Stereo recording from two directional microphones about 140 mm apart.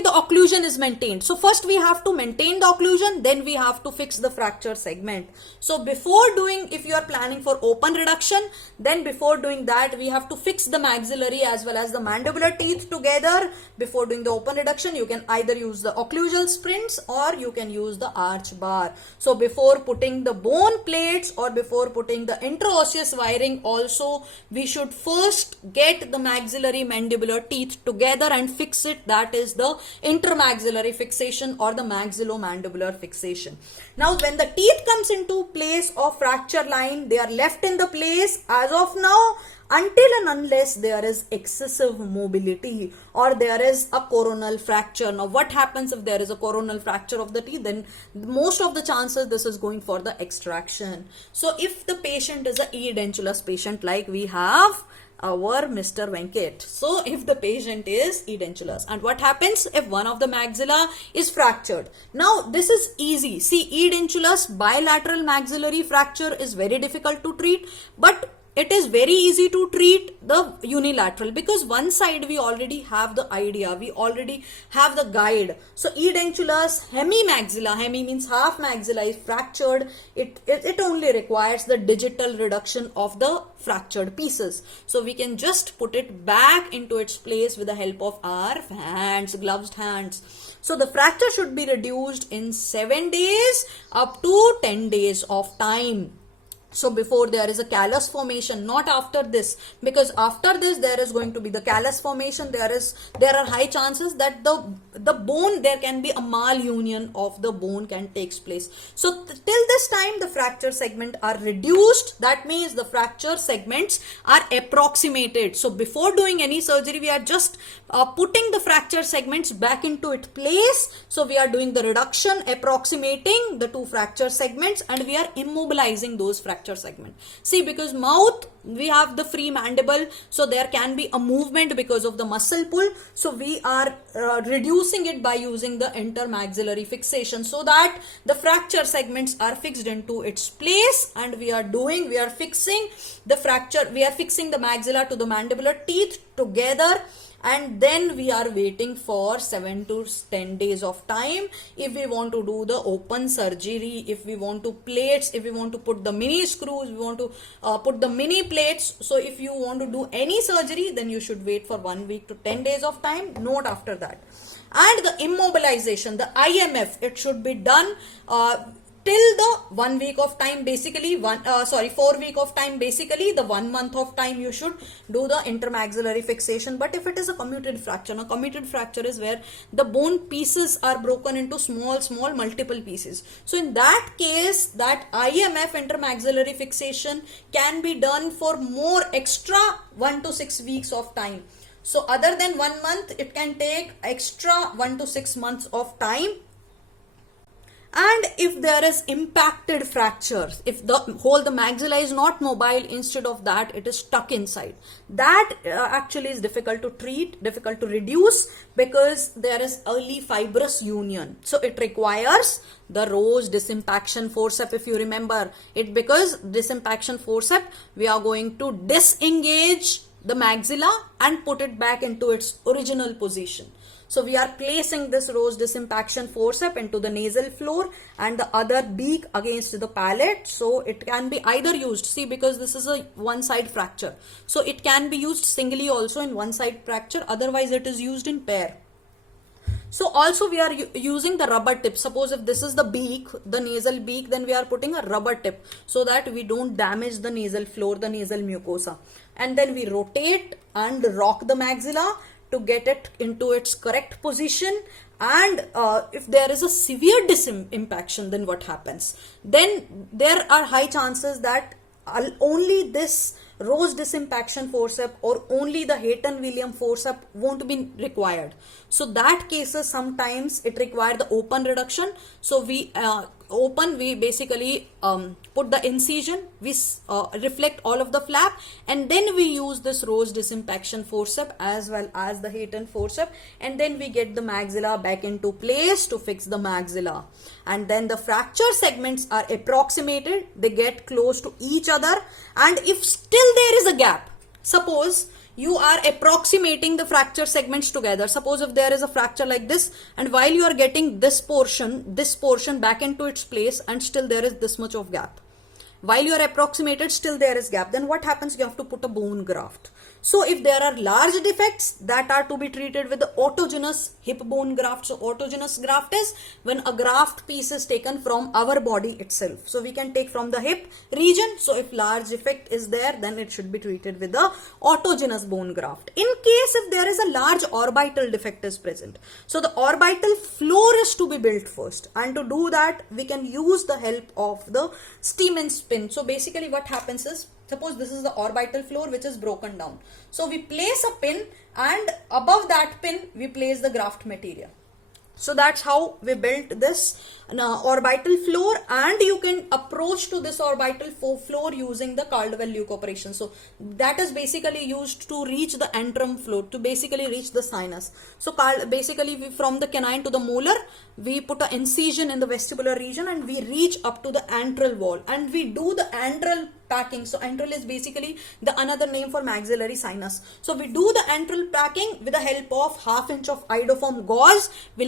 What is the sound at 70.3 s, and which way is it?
A woman's voice, 40° left (ahead or behind).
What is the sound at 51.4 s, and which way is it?
Speech, 55° left (ahead or behind).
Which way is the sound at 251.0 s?
25° left (ahead or behind).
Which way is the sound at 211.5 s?
Centre (ahead or behind).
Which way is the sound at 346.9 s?
35° left (ahead or behind).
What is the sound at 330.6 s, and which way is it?
Speech, 35° left (ahead or behind).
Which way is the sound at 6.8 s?
25° left (ahead or behind).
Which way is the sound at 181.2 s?
55° left (ahead or behind).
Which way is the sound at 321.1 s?
40° left (ahead or behind).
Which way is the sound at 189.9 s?
90° left.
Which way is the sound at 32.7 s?
10° left (ahead or behind).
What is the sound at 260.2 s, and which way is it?
A woman's voice, 35° left (ahead or behind).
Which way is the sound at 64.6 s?
25° left (ahead or behind).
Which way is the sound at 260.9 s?
20° left (ahead or behind).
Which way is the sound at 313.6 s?
35° left (ahead or behind).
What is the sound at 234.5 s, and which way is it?
A woman's voice, 40° left (ahead or behind).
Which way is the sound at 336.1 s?
45° left (ahead or behind).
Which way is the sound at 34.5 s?
45° left (ahead or behind).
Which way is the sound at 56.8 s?
55° left (ahead or behind).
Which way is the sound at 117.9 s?
50° left (ahead or behind).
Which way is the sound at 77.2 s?
50° left (ahead or behind).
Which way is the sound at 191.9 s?
70° left (ahead or behind).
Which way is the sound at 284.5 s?
15° left (ahead or behind).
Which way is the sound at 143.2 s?
55° left (ahead or behind).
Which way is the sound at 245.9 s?
40° left (ahead or behind).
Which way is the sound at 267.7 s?
50° left (ahead or behind).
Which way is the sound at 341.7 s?
75° left (ahead or behind).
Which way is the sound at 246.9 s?
5° left (ahead or behind).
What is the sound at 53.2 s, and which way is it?
A woman's voice, 25° left (ahead or behind).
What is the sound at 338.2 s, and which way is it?
A woman's voice, 80° left.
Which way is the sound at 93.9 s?
45° left (ahead or behind).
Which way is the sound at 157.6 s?
60° left (ahead or behind).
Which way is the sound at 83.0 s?
50° left (ahead or behind).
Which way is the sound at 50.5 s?
15° left (ahead or behind).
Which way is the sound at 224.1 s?
25° left (ahead or behind).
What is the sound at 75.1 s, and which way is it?
A woman's voice, 30° left (ahead or behind).